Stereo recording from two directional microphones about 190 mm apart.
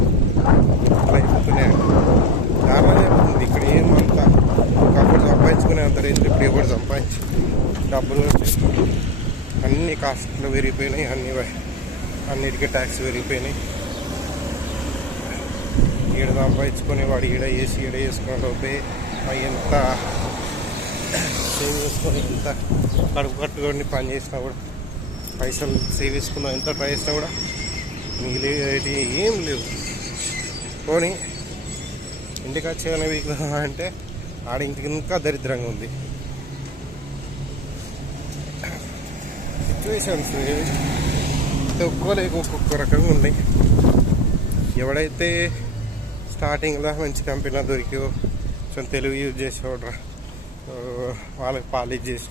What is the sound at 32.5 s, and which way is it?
Speech, 15° right (ahead or behind).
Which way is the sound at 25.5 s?
10° right (ahead or behind).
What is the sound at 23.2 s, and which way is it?
Speech, 5° right (ahead or behind).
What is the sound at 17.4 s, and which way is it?
Speech, 10° right (ahead or behind).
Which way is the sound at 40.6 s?
60° right (ahead or behind).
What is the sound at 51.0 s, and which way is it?
Speech, 10° right (ahead or behind).